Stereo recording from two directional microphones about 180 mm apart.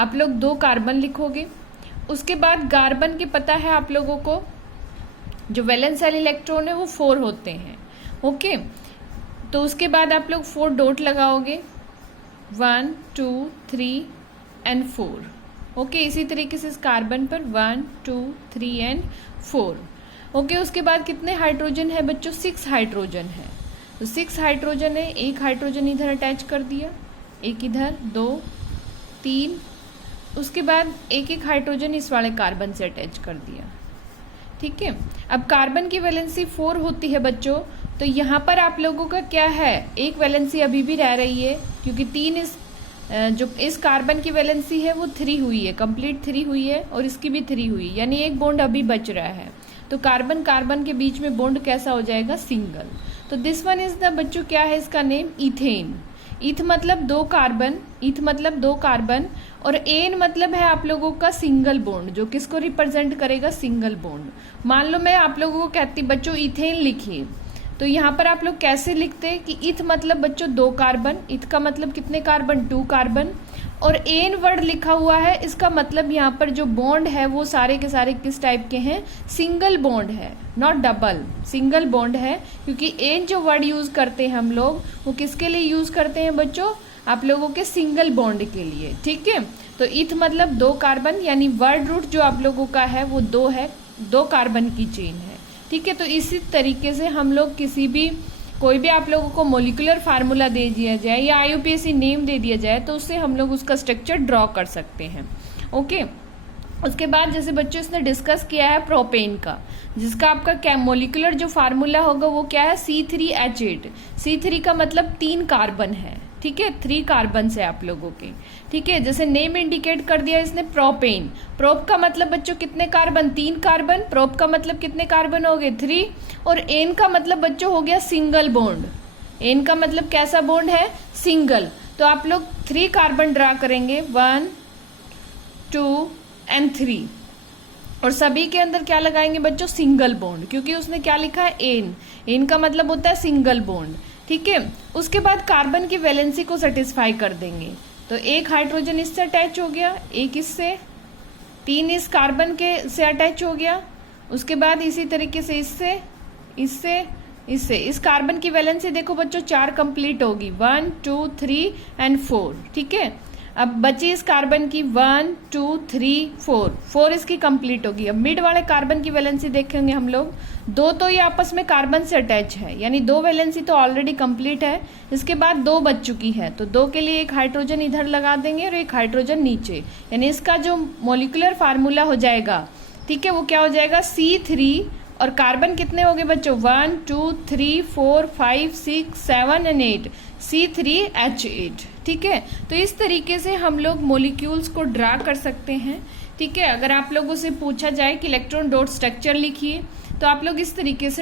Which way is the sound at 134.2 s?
35° right (ahead or behind).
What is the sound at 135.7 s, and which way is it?
A woman's voice, 35° right (ahead or behind).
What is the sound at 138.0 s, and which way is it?
A woman's voice, 35° right (ahead or behind).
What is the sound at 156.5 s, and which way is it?
A woman's voice, 35° right (ahead or behind).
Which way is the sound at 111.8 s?
35° right (ahead or behind).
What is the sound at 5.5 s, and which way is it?
A woman's voice, 40° right (ahead or behind).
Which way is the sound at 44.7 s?
35° right (ahead or behind).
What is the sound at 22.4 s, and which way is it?
A woman's voice, 35° right (ahead or behind).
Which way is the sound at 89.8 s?
35° right (ahead or behind).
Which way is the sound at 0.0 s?
35° right (ahead or behind).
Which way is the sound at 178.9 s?
35° right (ahead or behind).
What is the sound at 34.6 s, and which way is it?
A woman's voice, 40° right (ahead or behind).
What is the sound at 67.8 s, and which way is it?
A woman's voice, 35° right (ahead or behind).